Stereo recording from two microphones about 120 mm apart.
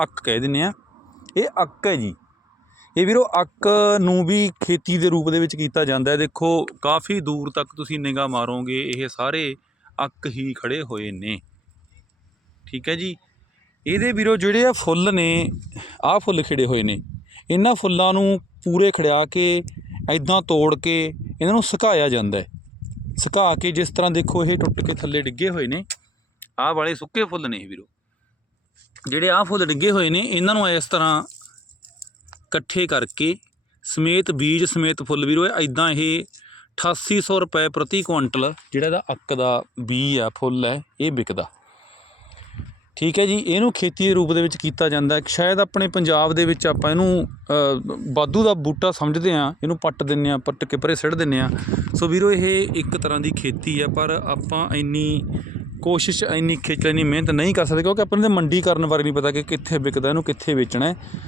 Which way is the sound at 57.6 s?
25° left (ahead or behind).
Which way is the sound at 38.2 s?
65° left (ahead or behind).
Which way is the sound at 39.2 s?
50° left (ahead or behind).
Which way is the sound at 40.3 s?
45° left (ahead or behind).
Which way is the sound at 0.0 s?
10° left (ahead or behind).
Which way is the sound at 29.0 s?
20° left (ahead or behind).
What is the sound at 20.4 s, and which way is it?
Speech, 55° left (ahead or behind).